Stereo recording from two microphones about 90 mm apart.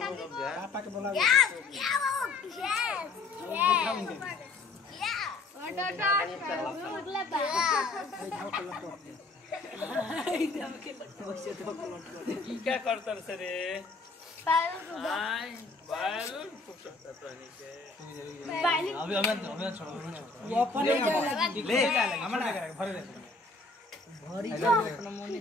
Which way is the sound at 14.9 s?
Centre (ahead or behind).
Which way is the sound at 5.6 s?
25° right (ahead or behind).